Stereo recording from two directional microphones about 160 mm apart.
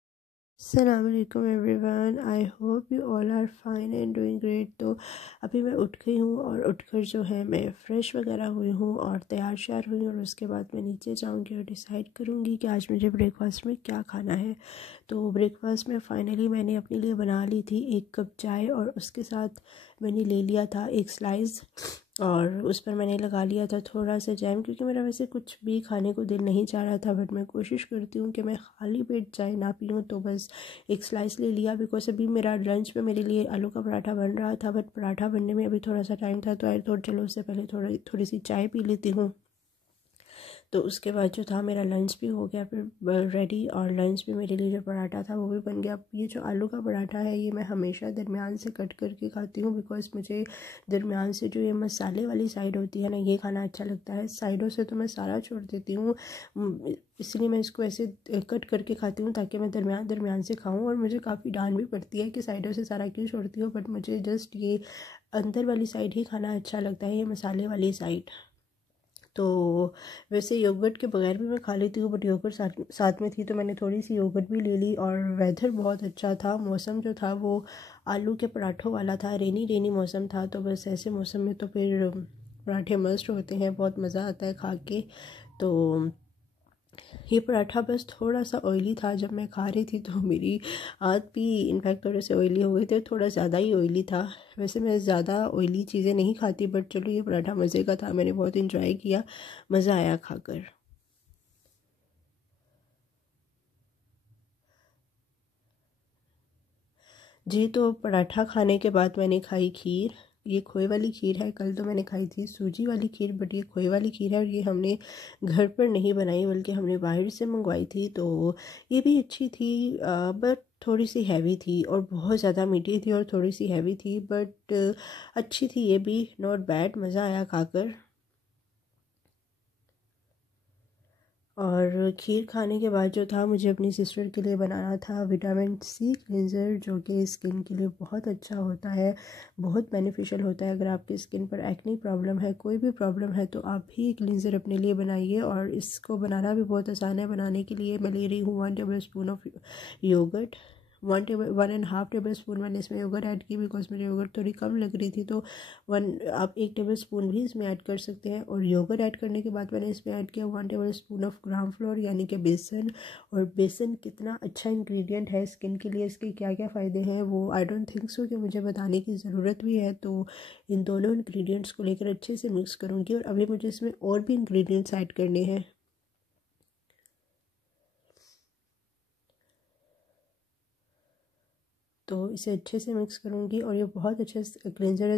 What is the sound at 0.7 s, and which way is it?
Speech, 55° left (ahead or behind).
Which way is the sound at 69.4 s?
25° left (ahead or behind).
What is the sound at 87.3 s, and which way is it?
Speech, 30° left (ahead or behind).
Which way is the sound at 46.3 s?
20° left (ahead or behind).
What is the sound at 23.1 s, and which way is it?
Speech, 40° left (ahead or behind).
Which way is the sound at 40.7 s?
35° left (ahead or behind).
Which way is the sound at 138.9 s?
25° left (ahead or behind).